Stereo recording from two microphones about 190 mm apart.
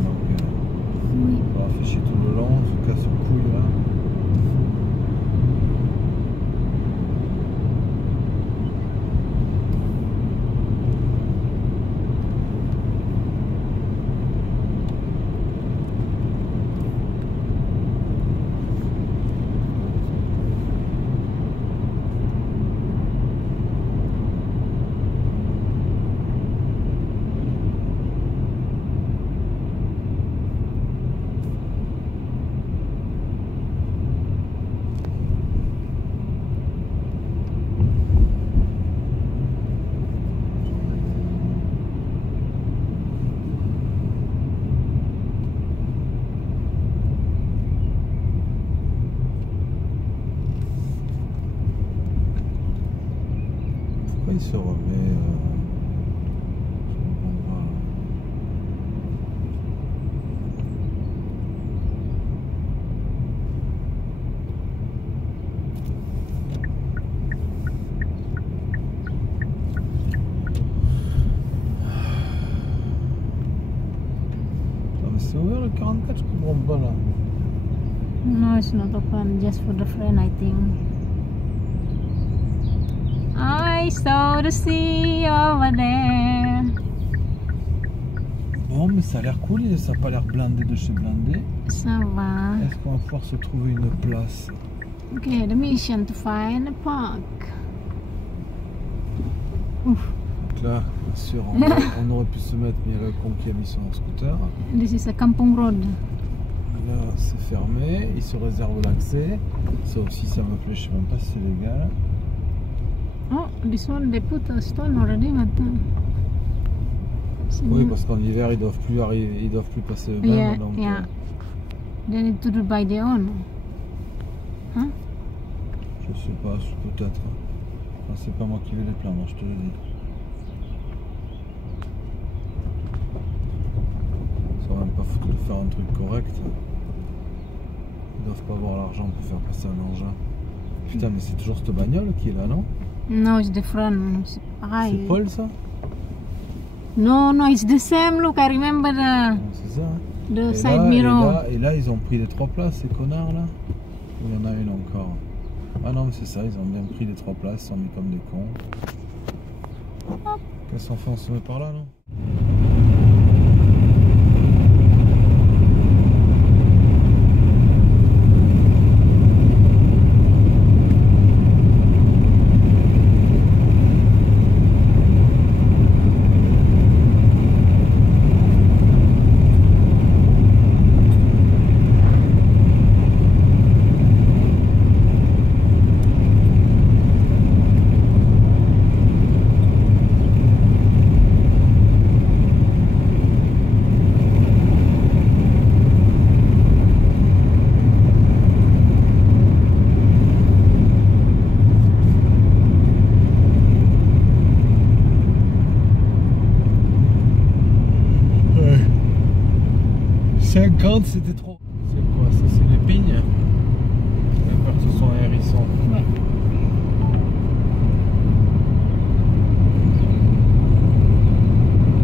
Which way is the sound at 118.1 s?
25° right (ahead or behind).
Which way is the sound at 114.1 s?
Centre (ahead or behind).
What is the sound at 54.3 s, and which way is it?
Music, 25° right (ahead or behind).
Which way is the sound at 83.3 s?
5° left (ahead or behind).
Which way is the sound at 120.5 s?
10° left (ahead or behind).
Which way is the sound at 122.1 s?
5° left (ahead or behind).